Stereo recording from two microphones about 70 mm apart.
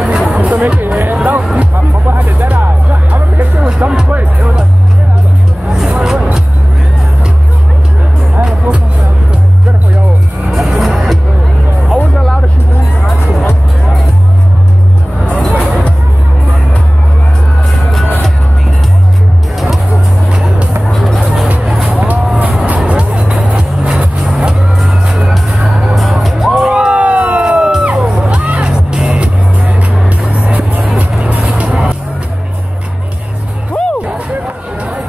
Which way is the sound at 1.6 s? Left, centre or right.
Right.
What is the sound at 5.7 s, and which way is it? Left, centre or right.
Music, centre.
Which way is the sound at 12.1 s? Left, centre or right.
Centre.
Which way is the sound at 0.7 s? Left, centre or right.
Centre.